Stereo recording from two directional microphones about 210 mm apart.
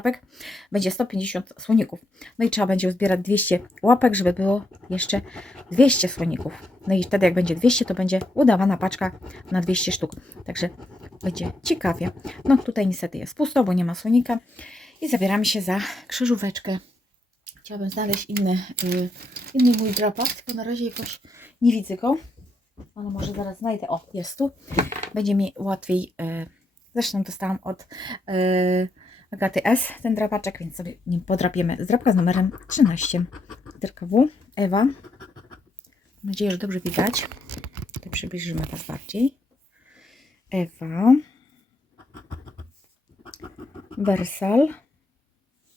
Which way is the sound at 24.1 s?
15° left (ahead or behind).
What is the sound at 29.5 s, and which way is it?
Speech, 5° left (ahead or behind).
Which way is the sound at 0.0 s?
Centre (ahead or behind).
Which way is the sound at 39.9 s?
Centre (ahead or behind).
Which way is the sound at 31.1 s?
30° left (ahead or behind).